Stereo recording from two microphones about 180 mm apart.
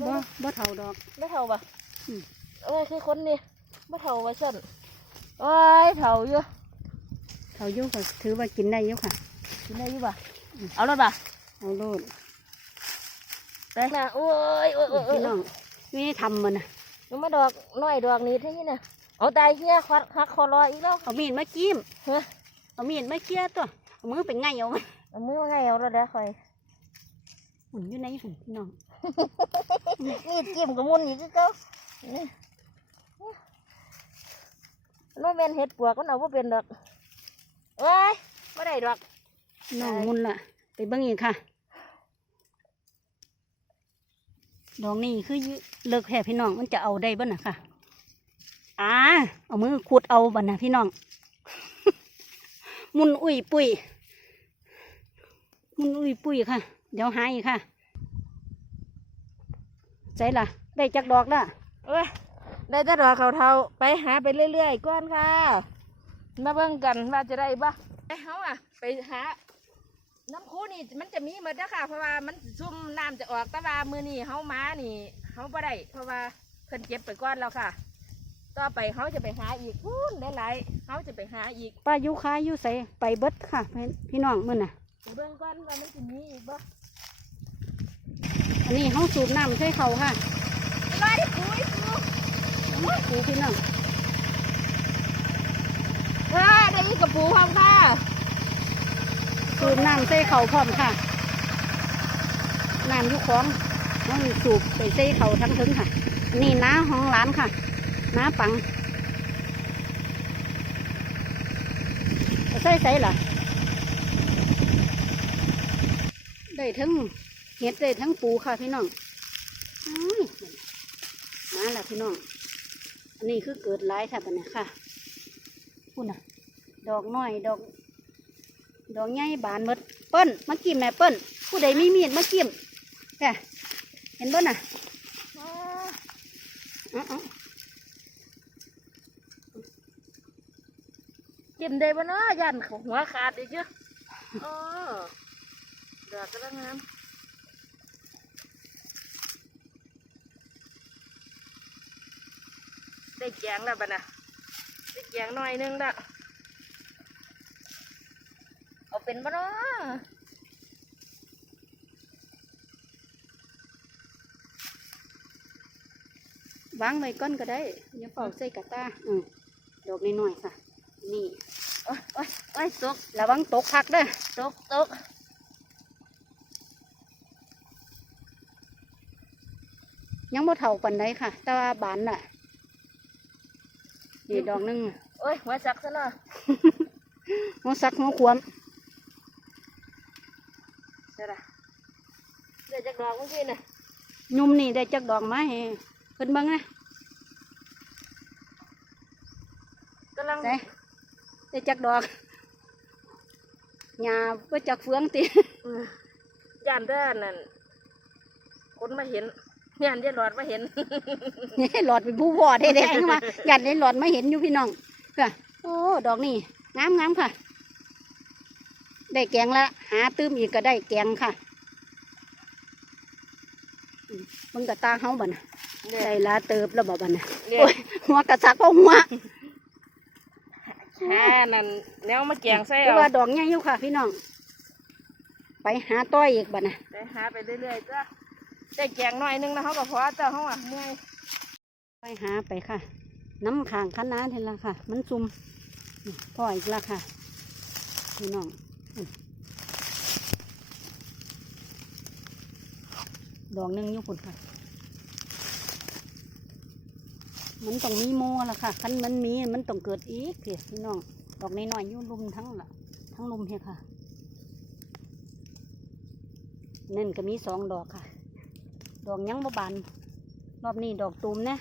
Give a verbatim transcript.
บ่บ่เท่าดอกบ่เท่าบ่เอ้ยคือคนนี่บ่เท่าว่าซั่นโอ้ยเท่าอยู่เท่าอยู่ก็ถือว่ากินได้อยู่ค่ะกินได้อยู่บ่เอารถบ่เอารถไปนะโอ้ยโอ้ยโอ้ยพี่น้องนี่ทำมันนะมันมาดอกน้อยดอกนี้ที่นี่นะเอาตายเหี้ยคัดคัดคอรออีกแล้วเอามีดมาจิ้มเอามีดมาเคี่ยตัวเอามือเป็นไงเอาไหมเอามือไงเอาแล้วเด้อคอยหมุนอยู่ไหนหุ่นพี่น้องมีดจิ้มกับมุนอีกก็นี่น้องแมนเห็ดปวกก็เอาว่าเป็นดอกเอ้ยไม่ได้ดอกน้องมุนล่ะไปเบิ่งอีกค่ะดอกนี้คือเลิกแผ่พี่น้องมันจะเอาได้บ้างนะค่ะอ่าเอามือขุดเอาบ้างนะพี่น้องมุนอุ้ยปุยมุนอุ้ยปุยค่ะเดี๋ยวหายค่ะใจล่ะได้จักดอกละเอ้ยได้แต่ดอกเขาเทาไปหาไปเรื่อยๆก้อนค่ะมาเบิ่งกันว่าจะได้บ้างไปเขาอ่ะไปหาน้ำคูนี่มันจะมีหมดนะค่ะเพราะว่ามันซุ่มน้ำจะออกแต่ว่ามือนี่เขามานี่เขาไม่ได้เพราะว่าเพิ่นเก็บไปก้อนแล้วค่ะต่อไปเขาจะไปหาอีกพูนหลายๆเขาจะไปหาอีกป้ายุค้ายุใส่ไปเบิดค่ะพี่น้องมือน่ะเบื้องก้อนว่ามันจะมีอีกบ่อันนี้เขาสูบน้ำใส่เขาค่ะไล่ปูไอ้ปูปูพี่น้องว้าได้อีกกับปูเขาค่ะสูบน้ำใส่เขาพร้อมค่ะน้ำยุคของน้องสูบไปใส่เขาทั้งถึงค่ะนี่น้าห้องร้านค่ะน้าปังใส่ใส่เหรอได้ทั้งเห็ดได้ทั้งปูค่ะพี่น้องมาแล้วพี่น้องอันนี้คือเกิดหลายแถบนี้ค่ะพูดนะดอกน้อยดอกดอกใหญ่บานหมดเปิ้ลมากิ้มแม่เปิ้ลผู้ใดมีมีดมากิ้มแค่เห็นเบิ้ลน่ะอ๋อจิ้มได้บ่เนาะยันหัวขาดอีกเยอะอ๋อดอกกระงามได้แกงแล้วบ้านะได้แกงหน่อยนึงละเอาเป็นบ่เนาะวางไว้ก้อนก็ได้อย่าเฝ้าใส่กระตาอืมดอกน้อยๆค่ะนี่โอ้ยโอ้ยโอ้ยตกระวังตกพักเด้อตกตกยังบ่เท่าปานใดค่ะแต่ว่าบานน่ะนี่ดอกนึงโอ้ยหัวสักซะเนาะหัวสักหัวขวมเดี๋ยวละได้จักดอกเมื่อกี้น่ะนุ่มนี่ได้จักดอกมาให้เพิ่นเบิ่งนะกำลังได้จักดอกหญ้าบ่จักเฟืองติย่านเด้อนั่นคนมาเห็นย่านได้หลอดมาเห็นหลอดเป็นผู้วอดแดงๆมาย่านได้หลอดมาเห็นอยู่พี่น้องค่ะโอ้ดอกนี่งามงามค่ะได้แกงละหาตื้มอีกก็ได้แกงค่ะมึงกับตาเฮาบ่นะได้ละเติบแล้วบ่บ่นะหัวกระซักก็หัวแค่นั้นแล้วมาแกงใส่เอาว่าดอกใหญ่อยู่ค่ะพี่น้องไปหาต้อยอีกบ่นะไปหาไปเรื่อยๆจ้ะได้แกงหน่อยนึงนะเขาก็พอเจ้าเขาอ่ะเมื่อยไปหาไปค่ะน้ำขางคะน้าเห็นละค่ะมันซุ่มพออีกละค่ะพี่น้องดอกนึงอยู่ปุ่นค่ะมันต้องมีโมละค่ะคันมันมีมันต้องเกิดอีกเพียพี่น้องดอกน้อยๆอยู่ลุมทั้งละทั้งลุมเฮียค่ะนั่นก็มีสองดอกค่ะดอกยังบ่บานรอบนี้ดอกตูมเนี่ย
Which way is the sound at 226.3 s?
Centre (ahead or behind).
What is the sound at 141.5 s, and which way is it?
Speech, 15° right (ahead or behind).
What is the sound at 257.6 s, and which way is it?
Speech, 25° right (ahead or behind).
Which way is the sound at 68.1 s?
Centre (ahead or behind).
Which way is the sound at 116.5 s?
5° left (ahead or behind).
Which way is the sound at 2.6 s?
25° right (ahead or behind).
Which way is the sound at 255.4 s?
10° left (ahead or behind).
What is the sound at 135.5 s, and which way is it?
Fowl, 10° left (ahead or behind).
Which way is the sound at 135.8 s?
10° left (ahead or behind).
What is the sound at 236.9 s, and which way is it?
Speech, 15° right (ahead or behind).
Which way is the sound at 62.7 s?
20° right (ahead or behind).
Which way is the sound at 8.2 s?
Centre (ahead or behind).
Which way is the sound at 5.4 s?
15° right (ahead or behind).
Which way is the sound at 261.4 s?
5° right (ahead or behind).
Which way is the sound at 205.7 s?
15° right (ahead or behind).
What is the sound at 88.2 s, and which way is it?
Machine gun, 40° left (ahead or behind).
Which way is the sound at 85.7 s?
25° right (ahead or behind).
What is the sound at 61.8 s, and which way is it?
Speech, 10° right (ahead or behind).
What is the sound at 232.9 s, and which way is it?
Speech, centre (ahead or behind).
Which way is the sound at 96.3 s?
15° left (ahead or behind).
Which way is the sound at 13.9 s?
10° left (ahead or behind).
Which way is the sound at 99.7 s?
10° left (ahead or behind).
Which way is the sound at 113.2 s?
40° left (ahead or behind).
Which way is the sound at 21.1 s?
5° left (ahead or behind).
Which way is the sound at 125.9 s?
5° left (ahead or behind).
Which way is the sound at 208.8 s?
10° right (ahead or behind).